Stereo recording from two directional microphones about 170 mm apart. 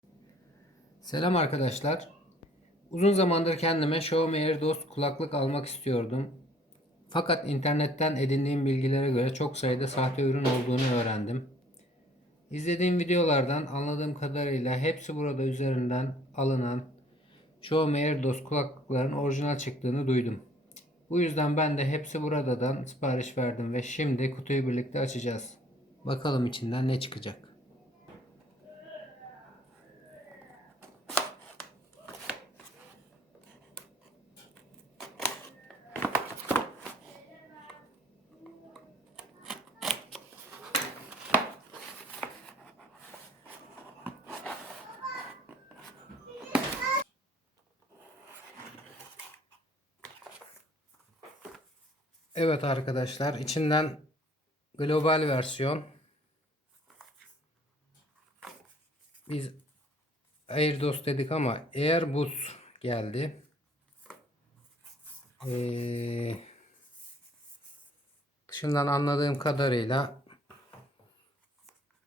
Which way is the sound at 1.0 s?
30° left (ahead or behind).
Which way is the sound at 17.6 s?
30° left (ahead or behind).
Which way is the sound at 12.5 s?
40° left (ahead or behind).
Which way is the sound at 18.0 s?
45° left (ahead or behind).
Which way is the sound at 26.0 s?
30° left (ahead or behind).